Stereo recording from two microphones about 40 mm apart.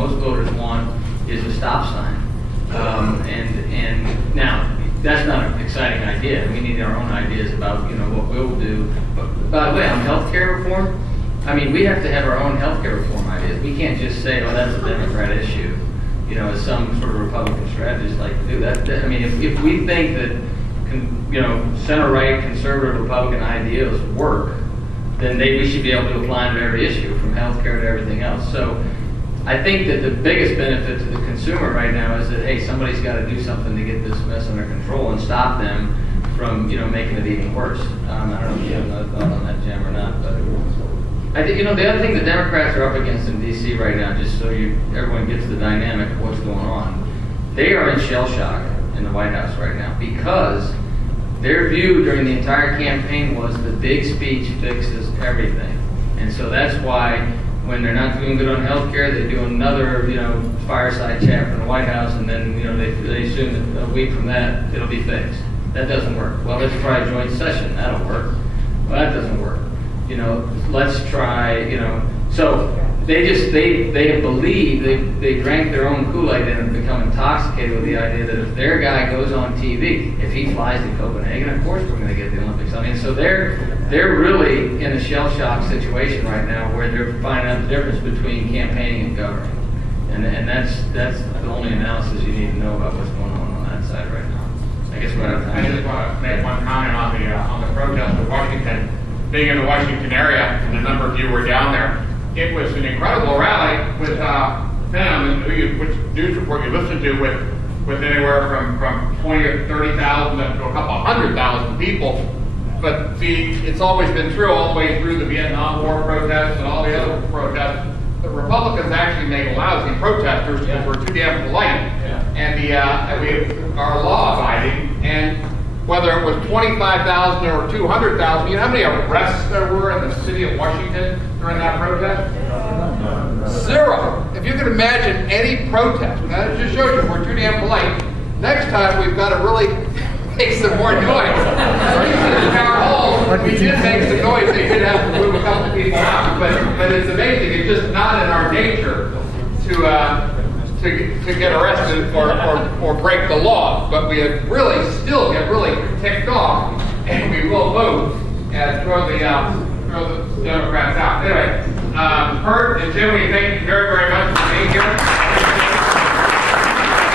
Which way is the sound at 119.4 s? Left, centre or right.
Centre.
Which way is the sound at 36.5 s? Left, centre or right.
Centre.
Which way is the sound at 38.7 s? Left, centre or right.
Centre.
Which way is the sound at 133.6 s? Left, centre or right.
Centre.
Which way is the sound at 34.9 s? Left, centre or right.
Centre.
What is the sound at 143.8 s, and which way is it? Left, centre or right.
A man's voice, centre.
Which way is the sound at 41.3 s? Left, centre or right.
Centre.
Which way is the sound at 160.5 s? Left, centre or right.
Centre.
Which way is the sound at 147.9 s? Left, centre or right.
Centre.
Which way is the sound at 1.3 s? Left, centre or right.
Centre.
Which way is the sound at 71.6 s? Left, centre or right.
Centre.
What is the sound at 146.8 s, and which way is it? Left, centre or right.
A man's voice, centre.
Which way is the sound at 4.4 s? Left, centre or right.
Centre.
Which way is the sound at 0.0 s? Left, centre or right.
Centre.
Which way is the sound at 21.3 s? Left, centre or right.
Centre.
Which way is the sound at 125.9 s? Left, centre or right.
Centre.